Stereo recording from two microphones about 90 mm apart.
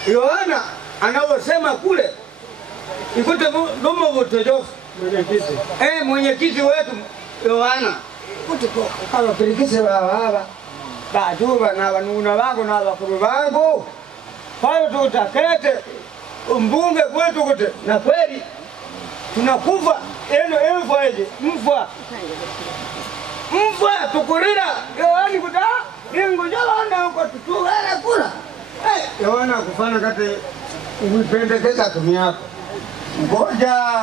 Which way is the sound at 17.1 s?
10° left (ahead or behind).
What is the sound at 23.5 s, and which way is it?
A man's voice, 10° left (ahead or behind).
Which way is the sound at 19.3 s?
10° left (ahead or behind).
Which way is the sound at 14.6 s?
15° left (ahead or behind).